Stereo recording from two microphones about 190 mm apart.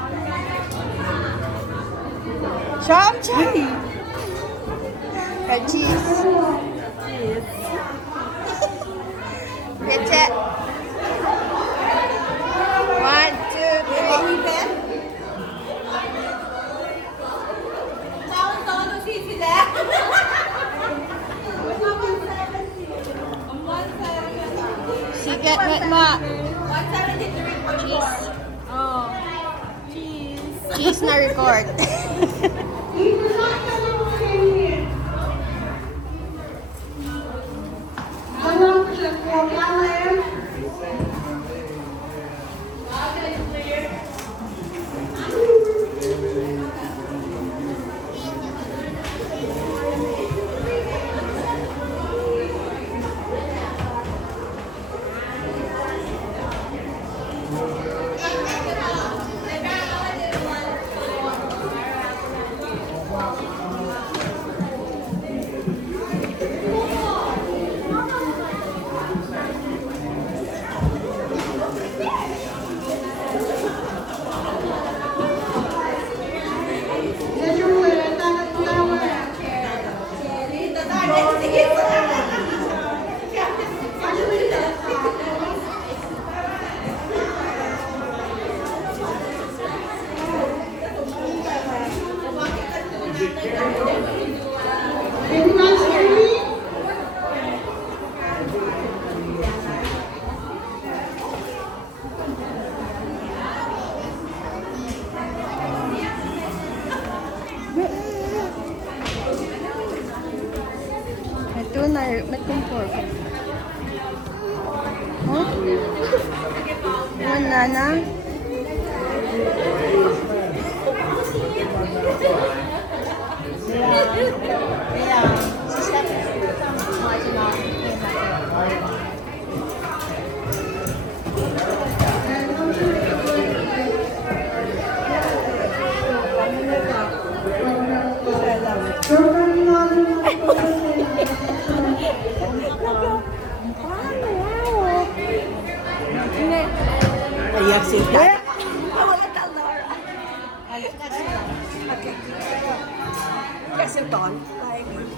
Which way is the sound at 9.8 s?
15° right (ahead or behind).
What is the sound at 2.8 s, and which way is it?
A woman's voice, 10° right (ahead or behind).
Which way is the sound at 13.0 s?
10° right (ahead or behind).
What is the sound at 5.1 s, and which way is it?
Music, 15° right (ahead or behind).